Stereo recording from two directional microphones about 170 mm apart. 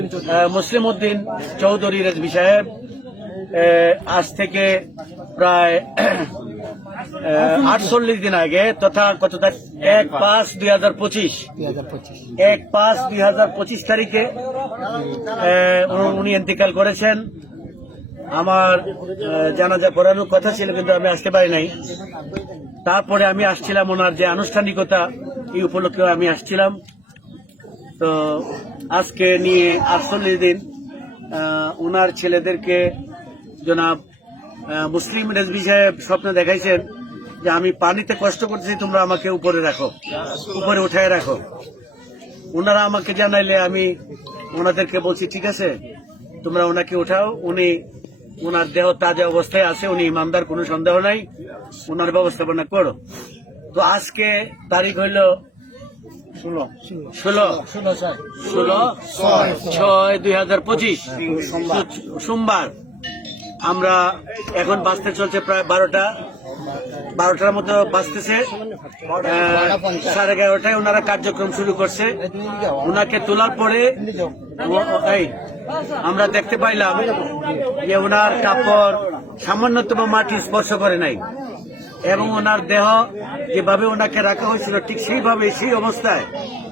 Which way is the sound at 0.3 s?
10° right (ahead or behind).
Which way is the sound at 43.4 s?
20° right (ahead or behind).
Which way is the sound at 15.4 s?
10° right (ahead or behind).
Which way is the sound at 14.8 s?
Centre (ahead or behind).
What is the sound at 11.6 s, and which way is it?
Speech, 50° right (ahead or behind).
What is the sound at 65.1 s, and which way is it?
A man's voice, 10° right (ahead or behind).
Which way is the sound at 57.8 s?
25° right (ahead or behind).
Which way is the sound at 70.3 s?
15° right (ahead or behind).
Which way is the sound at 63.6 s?
5° right (ahead or behind).